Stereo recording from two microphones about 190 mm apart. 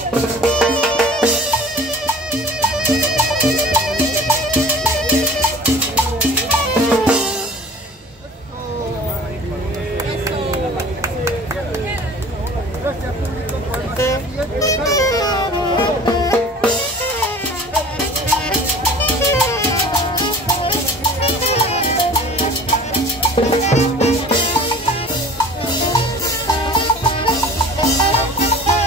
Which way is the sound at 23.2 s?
35° left (ahead or behind).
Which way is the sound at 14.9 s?
15° left (ahead or behind).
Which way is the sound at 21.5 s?
35° left (ahead or behind).